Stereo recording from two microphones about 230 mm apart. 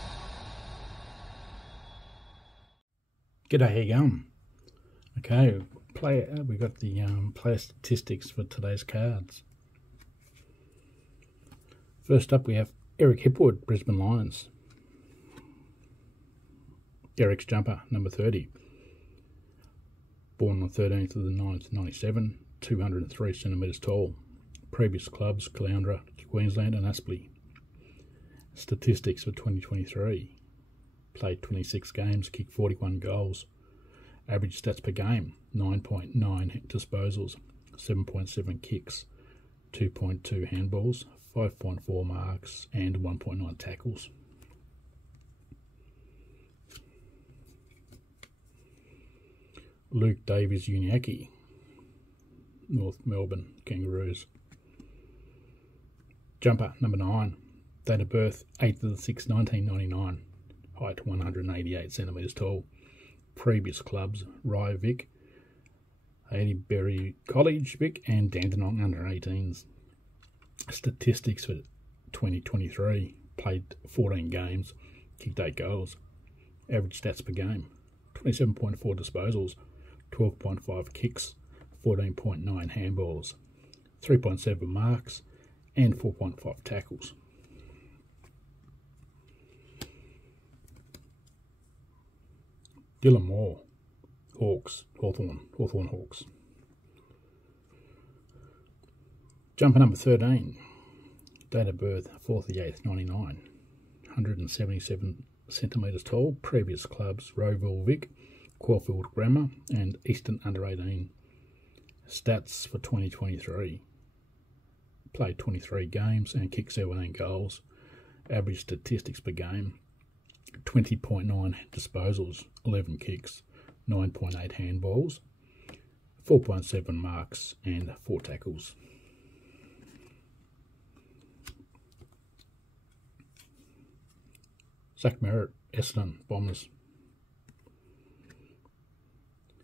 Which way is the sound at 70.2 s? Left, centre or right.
Centre.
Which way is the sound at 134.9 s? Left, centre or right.
Centre.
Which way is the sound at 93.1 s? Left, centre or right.
Centre.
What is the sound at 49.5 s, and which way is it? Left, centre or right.
Speech, centre.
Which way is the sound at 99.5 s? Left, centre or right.
Centre.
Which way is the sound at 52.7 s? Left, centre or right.
Centre.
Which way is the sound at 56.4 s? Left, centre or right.
Centre.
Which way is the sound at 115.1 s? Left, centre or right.
Centre.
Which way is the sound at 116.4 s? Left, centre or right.
Centre.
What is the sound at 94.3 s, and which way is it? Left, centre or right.
Speech, centre.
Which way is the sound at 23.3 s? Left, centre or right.
Centre.